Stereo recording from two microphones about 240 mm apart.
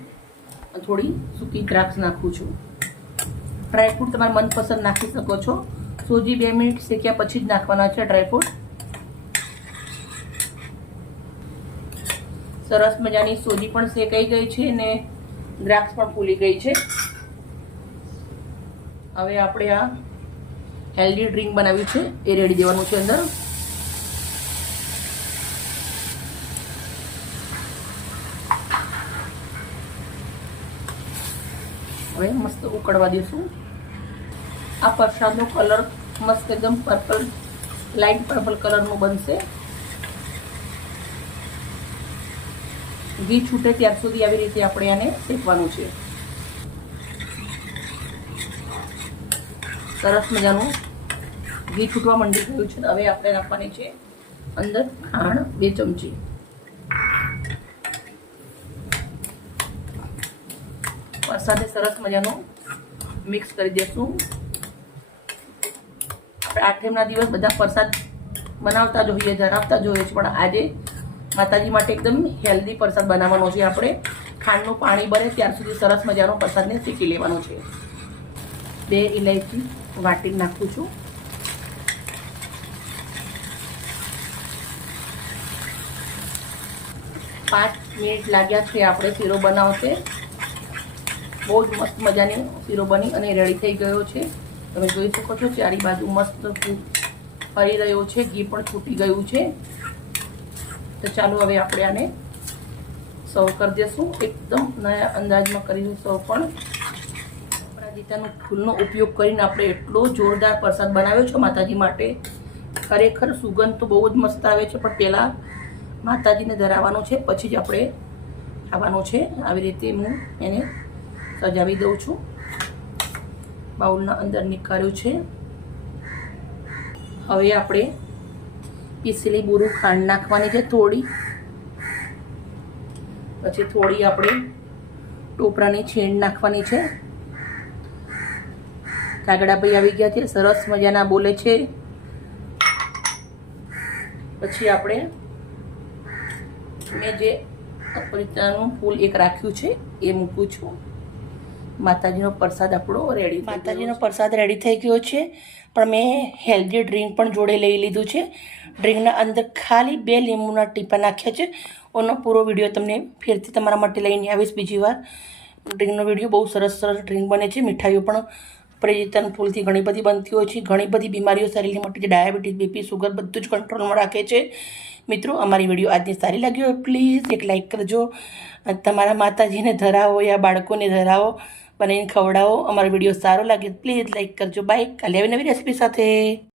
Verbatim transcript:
થોડી સૂકી દ્રાક્ષ નાખું છું. ડ્રાયફ્રૂટ તમારા મનપસંદ નાખી શકો છો. સોજી બે મિનિટ શેક્યા પછી જ નાખવાના છે ડ્રાયફ્રૂટ. સરસ મજાની સોજી પણ શેકાઈ ગઈ છે અને દ્રાક્ષ પણ ફૂલી ગઈ છે. હવે આપણે આ હેલ્ધી ડ્રિંક બનાવ્યું છે એ રેડી દેવાનું છે અંદર. હવે મસ્ત ઉકળવા દઈશું. આ પ્રસાદનો કલર મસ્ત એકદમ પર્પલ લાઇટ પર્પલ કલરનું બનશે. ઘી છૂટે ત્યાર સુધી આવી રીતે આપણે આને શેકવાનું છે. સરસ મજાનું ઘી છૂટવા માંડી ગયું છે. હવે આપણે નાખવાની છે અંદર ખાંડ બે ચમચી. સાથે સરસ મજાનું મિક્સ કરી દઈશું. આપણે આઠમના દિવસ બધા પ્રસાદ બનાવતા જોઈએ, ધરાવતા જોઈએ છે, પણ આજે માતાજી માટે એકદમ હેલ્ધી પ્રસાદ બનાવવાનો છે. આપણે ખાંડનું પાણી બને ત્યાર સુધી સરસ મજાનો પ્રસાદને શેકી લેવાનો છે. બે ઇલાયચી વાટી નાખું છું. પાંચ મિનિટ લાગ્યા છે આપણે શીરો બનાવશે. બહુ જ મસ્ત મજાની શીરો બની અને રેડી થઈ ગયો છે. તમે જોઈ શકો છો ચારી બાજુ મસ્ત ફરી રહ્યો છે, ઘી પણ છૂટી ગયું છે. તો ચાલો હવે આપણે આને સર્વ કરી દઈશું. એકદમ નયા અંદાજમાં કરીશું સર્વ. પણ અપરાજિતાનું ફૂલનો ઉપયોગ કરીને આપણે એટલો જોરદાર પ્રસાદ બનાવ્યો છે માતાજી માટે. ખરેખર સુગંધ તો બહુ જ મસ્ત આવે છે, પણ પહેલાં માતાજીને ધરાવવાનો છે, પછી જ આપણે ખાવાનું છે. આવી રીતે હું એને સજાવી દઉં છું. બાઉલના અંદર નીકાળ્યું છે. હવે આપણે પીસેલી બુરું ખાંડ નાખવાની છે થોડી. પછી થોડી આપણે ટોપરાની છીણ નાખવાની છે. કાગડાભાઈ આવી ગયા છે, સરસ મજાના બોલે છે. પછી આપણે મેં જે અપરિતાનું ફૂલ એક રાખ્યું છે એ મૂકું છું. માતાજીનો પ્રસાદ આપણો રેડી માતાજીનો પ્રસાદ રેડી થઈ ગયો છે. પણ મેં હેલ્ધી ડ્રિંક પણ જોડે લઈ લીધું છે. ડ્રિંકના અંદર ખાલી બે લીંબુના ટીપા નાખ્યા છે. એનો પૂરો વિડીયો તમને ફેરથી તમારા માટે લઈને આવીશ બીજી વાર. ડ્રિંકનો વિડીયો બહુ સરસ સરસ ડ્રિંક બને છે. મીઠાઈઓ પણ અપરાજિતાના ફૂલથી ઘણી બધી બનતી હોય છે. ઘણી બધી બીમારીઓ શરીરની માટે ડાયાબિટીસ, બીપી, સુગર બધું જ કંટ્રોલમાં રાખે છે. મિત્રો, અમારી વિડીયો આજની સારી લાગી હોય પ્લીઝ એક લાઇક કરજો. તમારા માતાજીને ધરાવો યા બાળકોને ધરાવો, બનાવીને ખવડાવો. અમારો વિડીયો સારો લાગે પ્લીઝ લાઇક કરજો. બાય. કાલે આવી નવી રેસીપી સાથે.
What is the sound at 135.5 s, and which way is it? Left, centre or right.
A woman's voice, centre.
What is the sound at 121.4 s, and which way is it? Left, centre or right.
Speech, centre.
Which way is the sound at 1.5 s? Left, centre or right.
Centre.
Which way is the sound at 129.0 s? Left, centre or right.
Centre.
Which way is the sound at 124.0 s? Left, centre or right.
Left.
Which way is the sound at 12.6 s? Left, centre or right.
Centre.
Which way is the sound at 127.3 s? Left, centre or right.
Left.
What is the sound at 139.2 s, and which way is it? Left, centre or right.
A woman's voice, centre.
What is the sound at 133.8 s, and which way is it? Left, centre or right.
Speech, left.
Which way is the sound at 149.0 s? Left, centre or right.
Centre.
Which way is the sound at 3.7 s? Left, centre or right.
Centre.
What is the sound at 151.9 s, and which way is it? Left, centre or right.
A woman's voice, centre.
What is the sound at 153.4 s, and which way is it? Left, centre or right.
A woman's voice, centre.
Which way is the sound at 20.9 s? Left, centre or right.
Centre.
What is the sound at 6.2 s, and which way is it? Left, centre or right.
A woman's voice, centre.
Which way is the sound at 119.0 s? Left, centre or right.
Left.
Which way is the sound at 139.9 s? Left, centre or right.
Centre.